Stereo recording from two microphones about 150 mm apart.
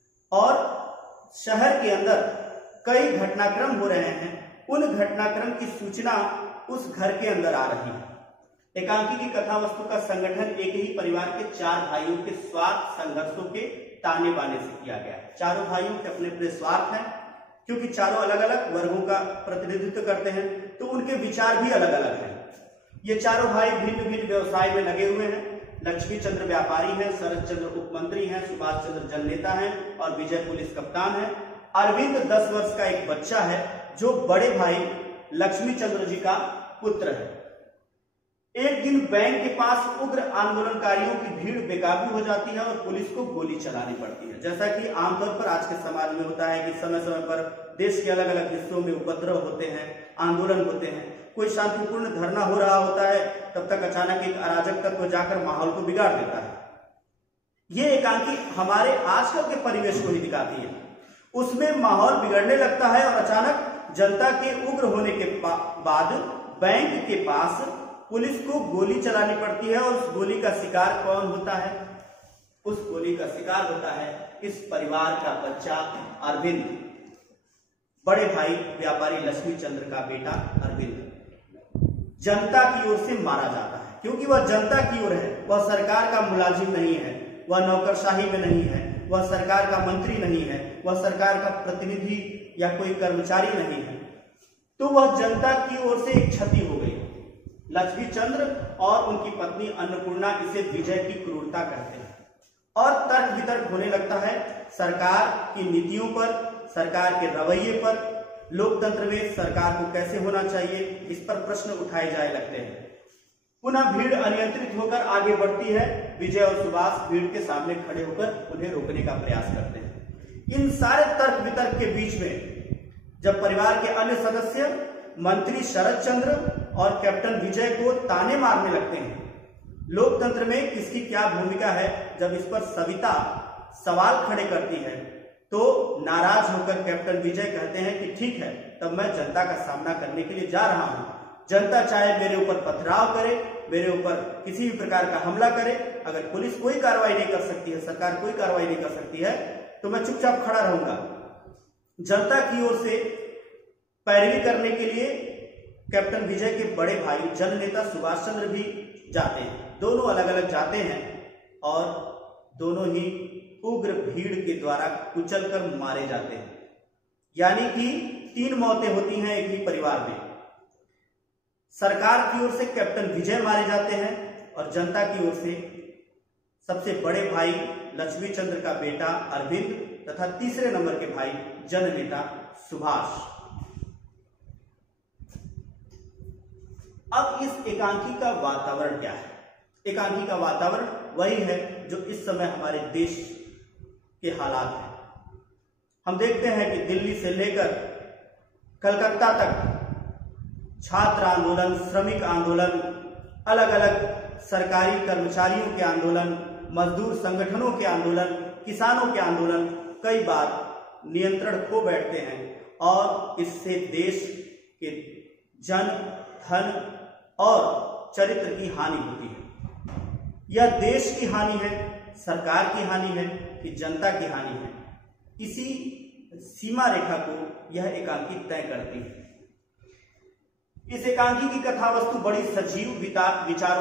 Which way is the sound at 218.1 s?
20° left (ahead or behind).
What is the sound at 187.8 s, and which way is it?
A man's voice, 20° left (ahead or behind).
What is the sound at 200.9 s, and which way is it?
A man's voice, 20° left (ahead or behind).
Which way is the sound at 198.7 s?
20° left (ahead or behind).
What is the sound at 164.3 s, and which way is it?
A man's voice, 15° left (ahead or behind).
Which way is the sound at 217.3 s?
20° left (ahead or behind).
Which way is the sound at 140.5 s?
20° left (ahead or behind).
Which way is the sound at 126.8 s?
20° left (ahead or behind).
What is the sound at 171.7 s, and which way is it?
A man's voice, 20° left (ahead or behind).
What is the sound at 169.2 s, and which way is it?
A man's voice, 20° left (ahead or behind).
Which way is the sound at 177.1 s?
20° left (ahead or behind).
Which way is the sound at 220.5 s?
20° left (ahead or behind).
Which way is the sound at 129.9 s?
20° left (ahead or behind).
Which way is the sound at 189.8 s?
25° left (ahead or behind).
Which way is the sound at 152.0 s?
20° left (ahead or behind).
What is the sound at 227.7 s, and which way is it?
A man's voice, 15° left (ahead or behind).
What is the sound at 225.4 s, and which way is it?
Mantra, 20° left (ahead or behind).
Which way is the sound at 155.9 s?
20° left (ahead or behind).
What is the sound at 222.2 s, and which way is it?
A man's voice, 20° left (ahead or behind).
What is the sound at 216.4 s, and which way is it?
A man's voice, 15° left (ahead or behind).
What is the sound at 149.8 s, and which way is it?
A man's voice, 20° left (ahead or behind).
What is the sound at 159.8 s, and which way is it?
A man's voice, 20° left (ahead or behind).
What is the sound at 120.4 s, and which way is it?
A man's voice, 20° left (ahead or behind).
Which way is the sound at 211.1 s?
20° left (ahead or behind).